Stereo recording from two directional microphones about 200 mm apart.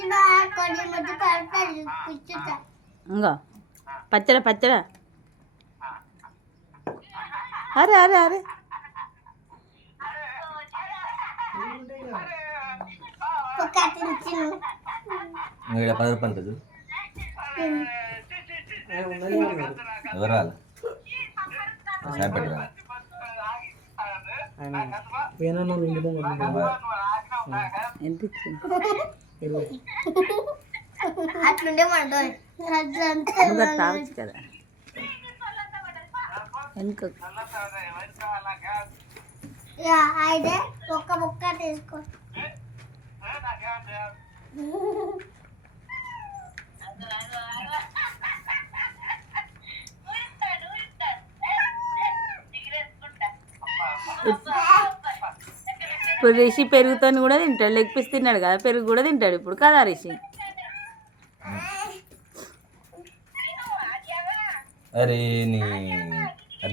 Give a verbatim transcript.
ఇంకో పచ్చడ పచ్చడ అరే అరే అరే పది రూపాయలు ఎవరాలు ఎంత అట్లుండే తావచ్చు కదా ఎందుకు అయితే ఒక్క ముక్క తీసుకో ఇప్పుడు రిషి పెరుగుతో కూడా తింటాడు, లెగ్ పీస్ తిన్నాడు కదా, పెరుగు కూడా తింటాడు ఇప్పుడు కదా రిషి. అరే నీ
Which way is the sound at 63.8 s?
20° right (ahead or behind).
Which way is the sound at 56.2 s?
20° right (ahead or behind).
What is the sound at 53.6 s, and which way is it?
Chicken, 20° right (ahead or behind).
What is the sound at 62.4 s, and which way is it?
Dog, 20° right (ahead or behind).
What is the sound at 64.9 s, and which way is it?
A woman's voice, 25° right (ahead or behind).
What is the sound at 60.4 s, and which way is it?
Cat, 25° right (ahead or behind).